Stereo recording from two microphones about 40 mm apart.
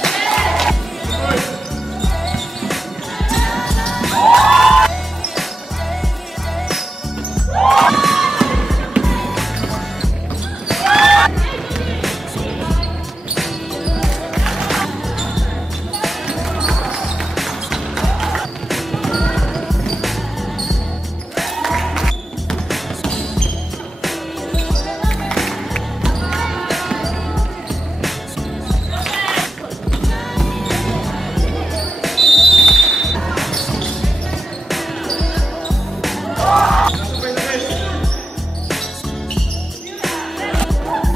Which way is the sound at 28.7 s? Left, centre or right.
Centre.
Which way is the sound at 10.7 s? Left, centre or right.
Centre.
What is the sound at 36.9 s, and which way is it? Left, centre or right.
Basketball bounce, centre.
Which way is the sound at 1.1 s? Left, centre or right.
Centre.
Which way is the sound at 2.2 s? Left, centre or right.
Centre.